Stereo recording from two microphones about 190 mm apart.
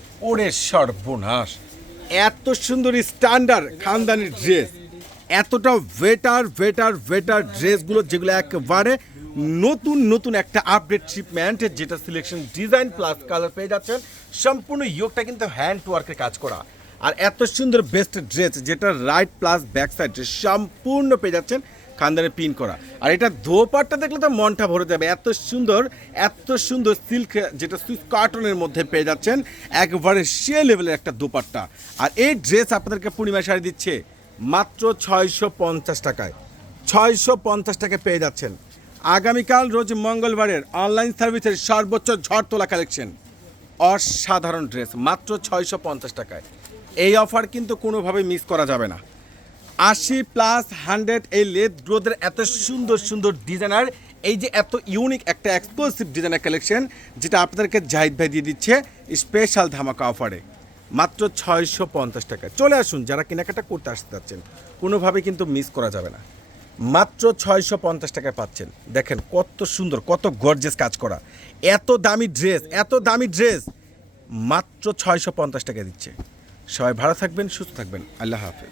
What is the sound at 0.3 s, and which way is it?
A man's voice, centre (ahead or behind).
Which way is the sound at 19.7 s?
5° left (ahead or behind).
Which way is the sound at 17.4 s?
20° left (ahead or behind).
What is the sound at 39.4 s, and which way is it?
A man's voice, 5° right (ahead or behind).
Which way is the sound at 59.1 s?
5° left (ahead or behind).